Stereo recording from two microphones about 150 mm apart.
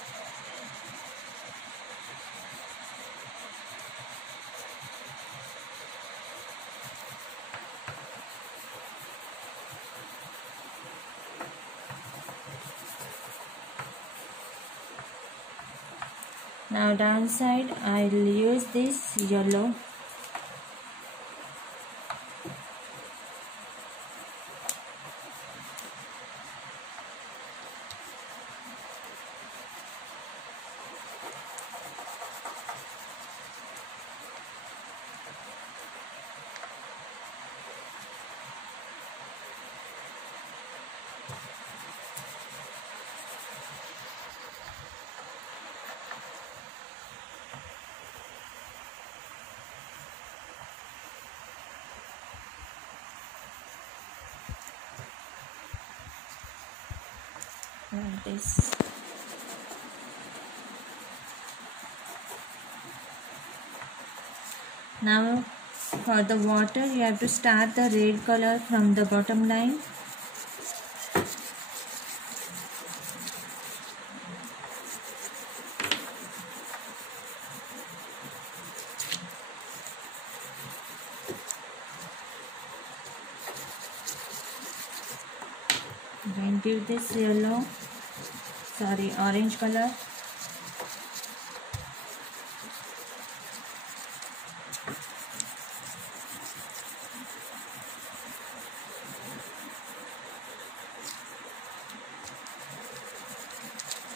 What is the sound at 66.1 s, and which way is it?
A woman's voice, 65° right (ahead or behind).